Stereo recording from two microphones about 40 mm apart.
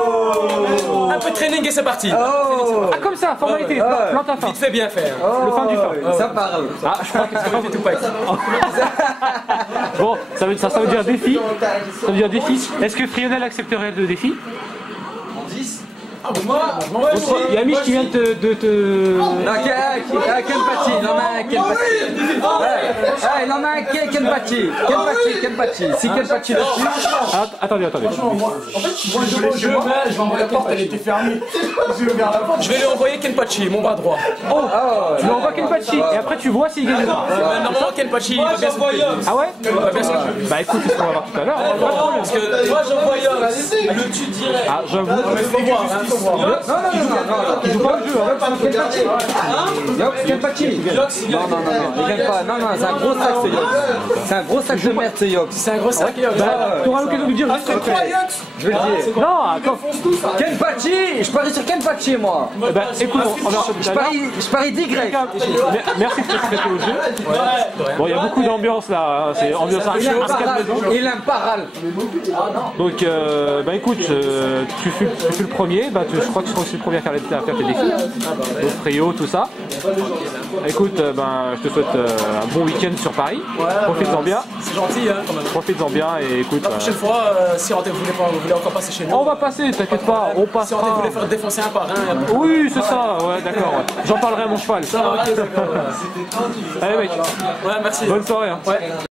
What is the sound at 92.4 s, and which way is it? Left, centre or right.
A man's voice, right.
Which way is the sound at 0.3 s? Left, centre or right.
Centre.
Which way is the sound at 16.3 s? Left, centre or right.
Centre.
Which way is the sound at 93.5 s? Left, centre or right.
Centre.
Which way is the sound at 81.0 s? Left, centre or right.
Centre.